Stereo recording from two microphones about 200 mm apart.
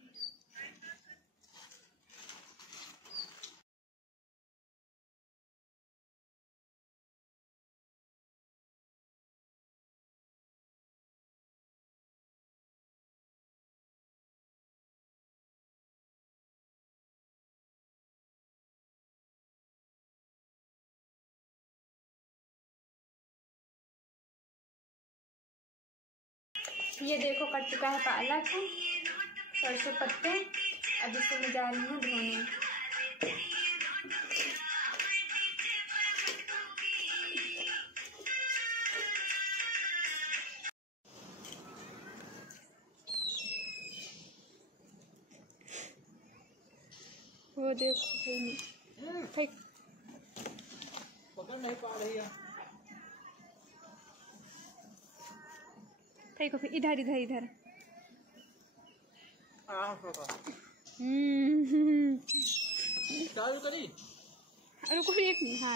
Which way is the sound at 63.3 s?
25° left (ahead or behind).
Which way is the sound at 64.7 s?
35° right (ahead or behind).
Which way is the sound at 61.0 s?
40° right (ahead or behind).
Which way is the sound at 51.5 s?
30° left (ahead or behind).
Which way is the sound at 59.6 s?
10° left (ahead or behind).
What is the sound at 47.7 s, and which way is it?
Speech, 20° right (ahead or behind).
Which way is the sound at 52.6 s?
35° right (ahead or behind).